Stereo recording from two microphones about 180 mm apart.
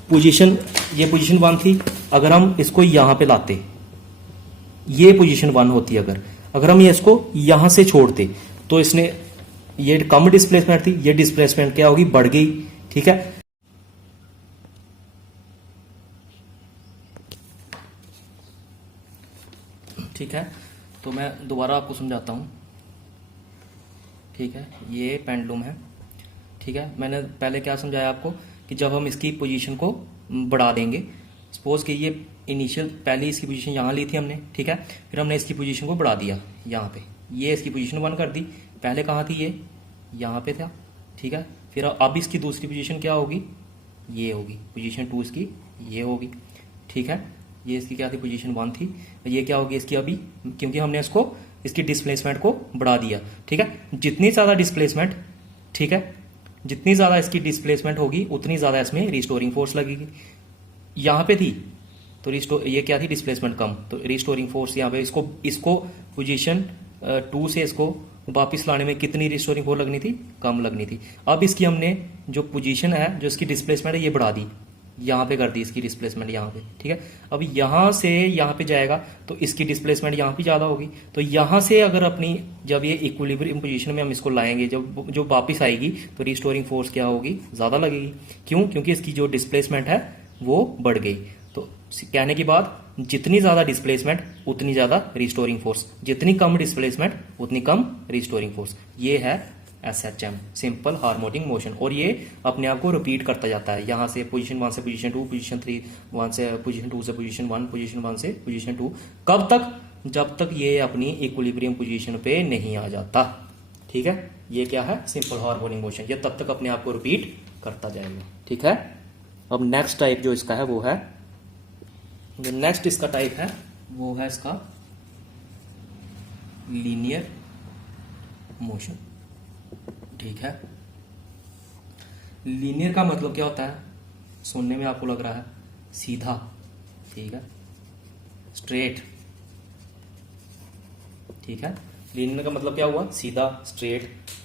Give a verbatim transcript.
Position, ये position one थी, अगर हम इसको यहां पे लाते, ये पोजीशन वन होती अगर अगर हम ये इसको यहां से छोड़ते तो इसने ये कम डिस्प्लेसमेंट थी, ये डिस्प्लेसमेंट क्या होगी, बढ़ गई। ठीक है, ठीक है, तो मैं दोबारा आपको समझाता हूं। ठीक है, ये पेंडुलम है। ठीक है, मैंने पहले क्या समझाया आपको कि जब हम इसकी पोजीशन को बढ़ा देंगे, सपोज कि ये इनिशियल पहले इसकी पोजीशन यहाँ ली थी हमने। ठीक है, फिर हमने इसकी पोजीशन को बढ़ा दिया यहाँ पे, ये इसकी पोजीशन वन कर दी, पहले कहाँ थी, ये यहाँ पे था। ठीक है, फिर अब इसकी दूसरी पोजीशन क्या होगी, ये होगी पोजीशन टू, इसकी ये होगी। ठीक है, ये इसकी क्या थी, पोजीशन वन थी, ये क्या होगी इसकी अभी, क्योंकि हमने इसको इसकी डिस्प्लेसमेंट को बढ़ा दिया। ठीक है, जितनी ज्यादा डिस्प्लेसमेंट, ठीक है, जितनी ज्यादा इसकी डिस्प्लेसमेंट होगी उतनी ज्यादा इसमें रिस्टोरिंग फोर्स लगेगी। यहां पे थी तो रिस्टोर, ये क्या थी, डिस्प्लेसमेंट कम, तो रिस्टोरिंग फोर्स यहाँ पे इसको इसको पोजीशन टू से इसको वापस लाने में कितनी रिस्टोरिंग फोर्स लगनी थी, कम लगनी थी। अब इसकी हमने जो पोजीशन है, जो इसकी डिस्प्लेसमेंट है, ये बढ़ा दी, यहाँ पे कर दी इसकी डिस्प्लेसमेंट यहाँ पे। ठीक है, अब यहां से यहाँ पे जाएगा तो इसकी डिस्प्लेसमेंट यहाँ पे ज्यादा होगी, तो यहां से अगर अपनी जब ये इक्विलिब्रियम पोजीशन में हम इसको लाएंगे, जब जो वापस आएगी तो रिस्टोरिंग फोर्स क्या होगी, ज्यादा लगेगी। क्यों, क्योंकि इसकी जो डिस्प्लेसमेंट है वो बढ़ गई। तो कहने की बात, जितनी ज्यादा डिस्प्लेसमेंट उतनी ज्यादा रिस्टोरिंग फोर्स, जितनी कम डिस्प्लेसमेंट उतनी कम रिस्टोरिंग फोर्स। ये है S H M, simple harmonic motion, और ये अपने आप को रिपीट करता जाता है, यहां से पोजीशन वन से position to, position three, one से पोजीशन टू से पोजीशन वन, पोजीशन वन से पोजीशन टू, कब तक, जब तक ये अपनी इक्विलिब्रियम पोजीशन पे नहीं आ जाता। ठीक है, ये क्या है, सिंपल हार्मोनिक मोशन, ये तब तक अपने आप को रिपीट करता जाएगा। ठीक है, अब नेक्स्ट टाइप जो इसका है वो है, जो नेक्स्ट इसका टाइप है वो है इसका लीनियर मोशन। ठीक है, लीनियर का मतलब क्या होता है, सुनने में आपको लग रहा है सीधा, ठीक है, स्ट्रेट। ठीक है, लीनियर का मतलब क्या हुआ, सीधा, स्ट्रेट।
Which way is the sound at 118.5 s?
25° right (ahead or behind).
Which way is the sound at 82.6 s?
50° right (ahead or behind).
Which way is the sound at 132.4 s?
60° right (ahead or behind).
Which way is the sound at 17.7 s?
65° right (ahead or behind).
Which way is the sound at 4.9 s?
50° right (ahead or behind).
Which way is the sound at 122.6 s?
35° right (ahead or behind).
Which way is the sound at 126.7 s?
55° right (ahead or behind).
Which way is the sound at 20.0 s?
45° right (ahead or behind).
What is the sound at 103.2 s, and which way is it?
Speech, 50° right (ahead or behind).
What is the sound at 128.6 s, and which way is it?
Speech, 50° right (ahead or behind).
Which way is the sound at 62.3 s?
50° right (ahead or behind).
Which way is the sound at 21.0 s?
50° right (ahead or behind).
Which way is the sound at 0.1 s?
40° right (ahead or behind).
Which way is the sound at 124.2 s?
55° right (ahead or behind).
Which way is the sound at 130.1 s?
50° right (ahead or behind).